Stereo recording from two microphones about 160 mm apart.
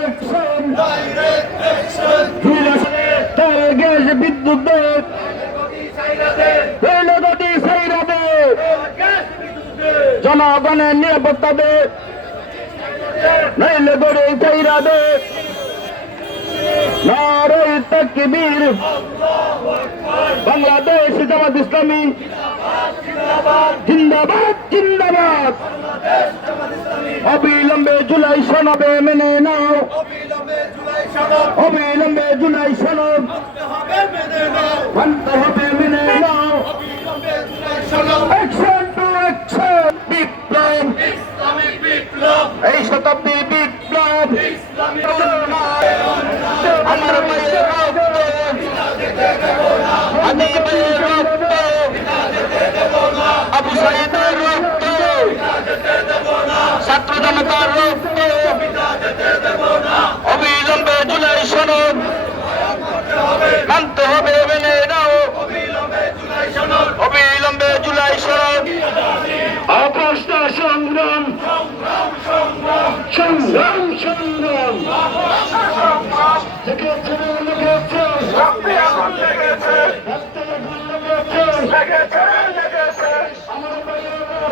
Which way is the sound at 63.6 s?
Centre (ahead or behind).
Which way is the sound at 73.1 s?
25° left (ahead or behind).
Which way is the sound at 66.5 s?
Centre (ahead or behind).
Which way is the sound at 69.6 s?
30° left (ahead or behind).